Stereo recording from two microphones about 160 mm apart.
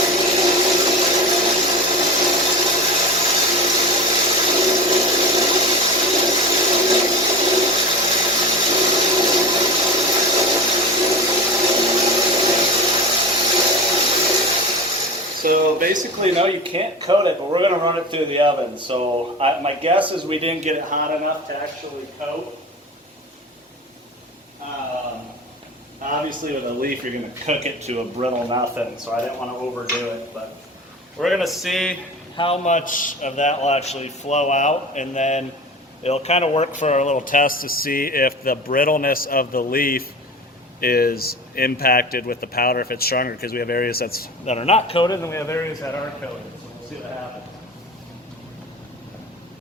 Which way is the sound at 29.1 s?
5° right (ahead or behind).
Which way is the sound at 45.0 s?
20° left (ahead or behind).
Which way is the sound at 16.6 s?
35° right (ahead or behind).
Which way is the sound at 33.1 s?
50° left (ahead or behind).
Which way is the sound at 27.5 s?
45° right (ahead or behind).